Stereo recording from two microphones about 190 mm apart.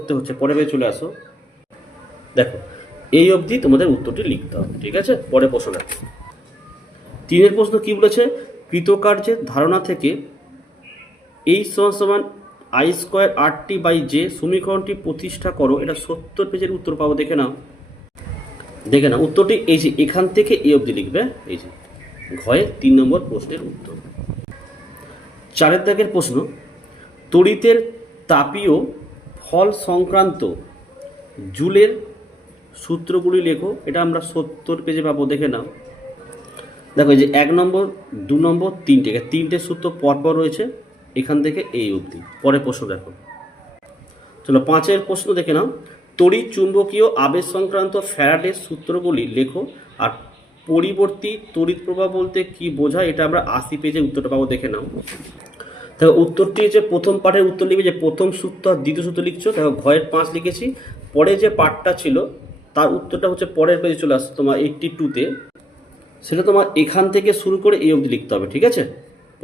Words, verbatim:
করতে হচ্ছে, পরে পেয়ে চলে আসো। দেখো এই অবধি তোমাদের উত্তরটি লিখতে হবে, ঠিক আছে? পরে প্রশ্ন দেখো, তিনের প্রশ্ন কি বলেছে? কৃতকার্যের ধারণা থেকে এই সমান সমান I square R T by J সমীকরণটি প্রতিষ্ঠা করো। এটা সত্তর পেজের উত্তর পাবো, দেখে নাও দেখে নাও উত্তরটি এই যে এখান থেকে এই অবধি লিখবে, এই যে ঘয়ে তিন নম্বর প্রশ্নের উত্তর। চারের দাগের প্রশ্ন, তড়িতের তাপীয় ফল সংক্রান্ত জুলের সূত্রগুলি লেখো। এটা আমরা সত্তর পেজে পাবো, দেখে নাও। দেখো এই যে এক নম্বর, দু নম্বর, তিনটে তিনটে সূত্র পরপর রয়েছে এখান থেকে এই অবধি। পরে প্রশ্ন দেখো, চলো পাঁচের প্রশ্ন দেখে নাও। তড়িৎ চুম্বকীয় আবেশ সংক্রান্ত ফ্যারাডের সূত্রগুলি লেখো। আর পরিবর্তী তড়িৎ প্রবাহ বলতে কি বোঝায়, এটা আমরা আশি পেজে উত্তরটা পাবো, দেখে নাও। দেখো উত্তরটি যে প্রথম পাঠের উত্তর লিখবে, যে প্রথম সূত্র আর দ্বিতীয় সূত্র লিখছো। দেখো ঘয়ের পাঁচ লিখেছি, পরে যে পাঠটা ছিল তার উত্তরটা হচ্ছে পরের পেজে চলে আসছে তোমার এইটটি টুতে। সেটা তোমার এখান থেকে শুরু করে এই অবধি লিখতে হবে, ঠিক আছে?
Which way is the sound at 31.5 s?
35° left (ahead or behind).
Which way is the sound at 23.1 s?
30° left (ahead or behind).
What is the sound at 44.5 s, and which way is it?
A man's voice, 30° left (ahead or behind).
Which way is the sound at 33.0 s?
30° left (ahead or behind).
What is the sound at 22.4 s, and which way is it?
Speech, 30° left (ahead or behind).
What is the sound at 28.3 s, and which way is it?
A man's voice, 30° left (ahead or behind).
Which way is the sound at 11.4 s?
25° left (ahead or behind).